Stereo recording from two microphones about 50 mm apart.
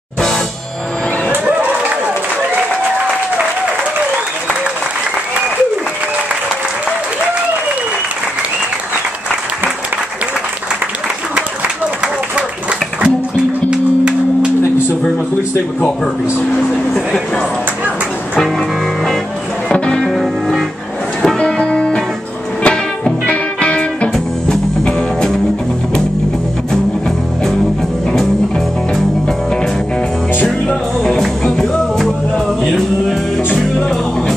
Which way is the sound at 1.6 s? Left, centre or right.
Right.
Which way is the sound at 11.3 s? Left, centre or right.
Right.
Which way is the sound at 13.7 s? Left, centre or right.
Centre.